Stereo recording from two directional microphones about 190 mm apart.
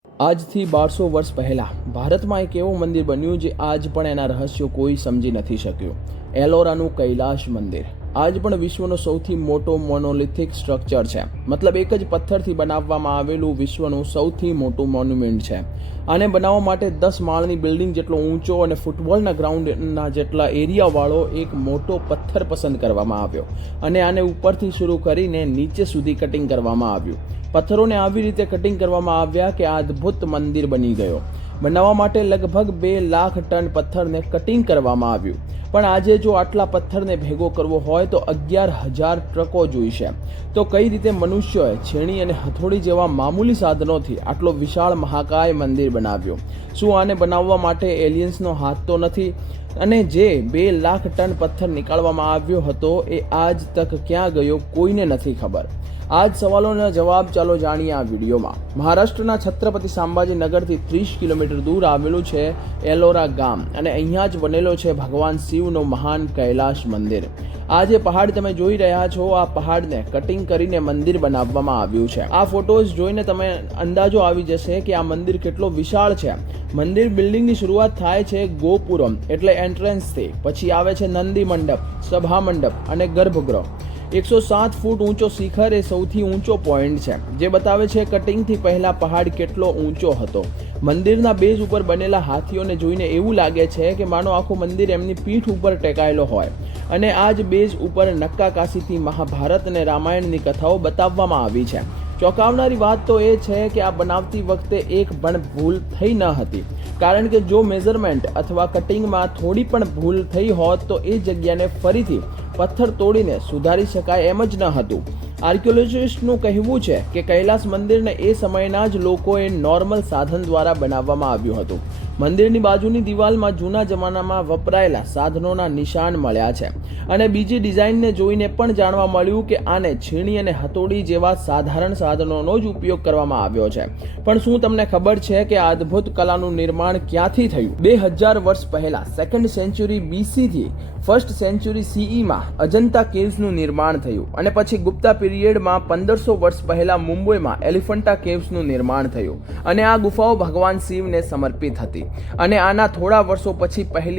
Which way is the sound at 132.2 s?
25° right (ahead or behind).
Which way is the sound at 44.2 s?
25° right (ahead or behind).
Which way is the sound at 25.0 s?
35° right (ahead or behind).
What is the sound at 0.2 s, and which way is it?
Speech, 30° right (ahead or behind).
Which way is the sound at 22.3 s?
25° right (ahead or behind).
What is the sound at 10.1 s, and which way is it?
Speech, 25° right (ahead or behind).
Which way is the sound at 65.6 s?
20° right (ahead or behind).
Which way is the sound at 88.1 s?
35° right (ahead or behind).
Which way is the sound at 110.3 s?
25° right (ahead or behind).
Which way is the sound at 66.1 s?
30° right (ahead or behind).